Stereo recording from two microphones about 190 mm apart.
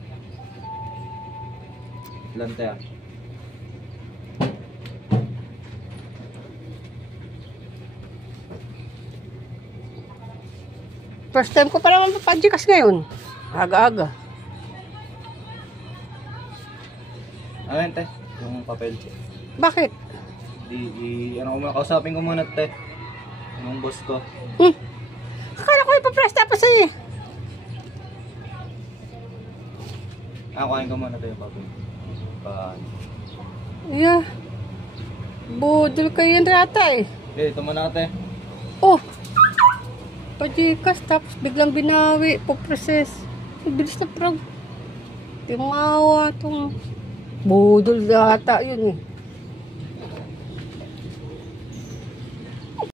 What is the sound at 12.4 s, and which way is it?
Speech, centre (ahead or behind).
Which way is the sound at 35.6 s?
25° left (ahead or behind).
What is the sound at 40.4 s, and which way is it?
Speech, 25° left (ahead or behind).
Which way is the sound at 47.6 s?
15° left (ahead or behind).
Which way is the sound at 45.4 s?
20° left (ahead or behind).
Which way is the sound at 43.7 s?
30° left (ahead or behind).